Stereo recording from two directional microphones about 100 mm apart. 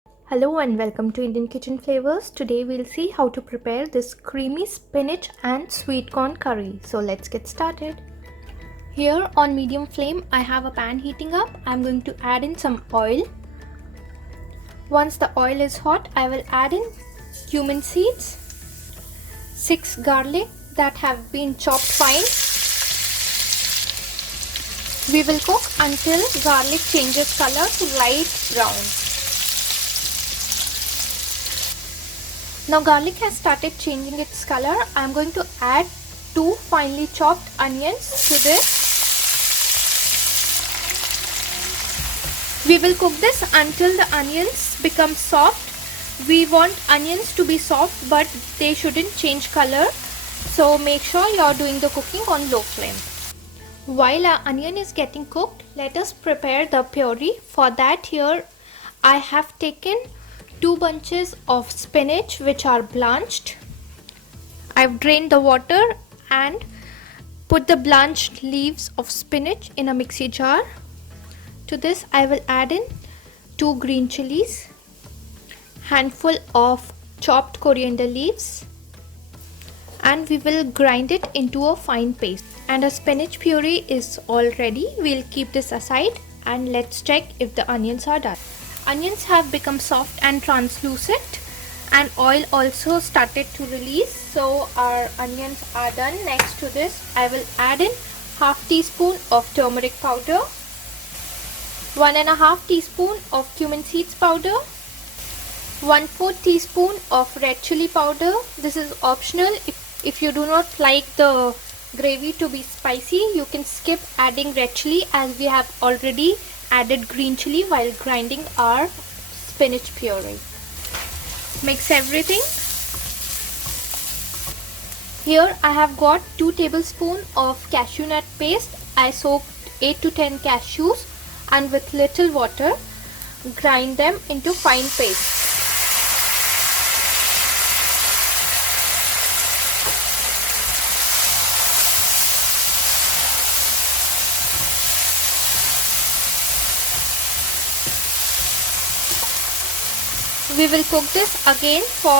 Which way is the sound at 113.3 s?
45° right (ahead or behind).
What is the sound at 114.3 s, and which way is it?
A woman's voice, 70° right (ahead or behind).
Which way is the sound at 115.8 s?
90° right.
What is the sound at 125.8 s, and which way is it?
A woman's voice, 75° right (ahead or behind).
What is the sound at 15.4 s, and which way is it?
Speech, 90° right.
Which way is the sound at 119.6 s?
50° right (ahead or behind).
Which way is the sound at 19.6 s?
55° right (ahead or behind).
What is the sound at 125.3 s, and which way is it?
Speech, 50° right (ahead or behind).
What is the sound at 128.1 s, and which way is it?
Speech, 60° right (ahead or behind).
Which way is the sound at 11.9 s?
90° right.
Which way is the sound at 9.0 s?
65° right (ahead or behind).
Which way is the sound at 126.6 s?
50° right (ahead or behind).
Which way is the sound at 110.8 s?
55° right (ahead or behind).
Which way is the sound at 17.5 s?
90° right.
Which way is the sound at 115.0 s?
50° right (ahead or behind).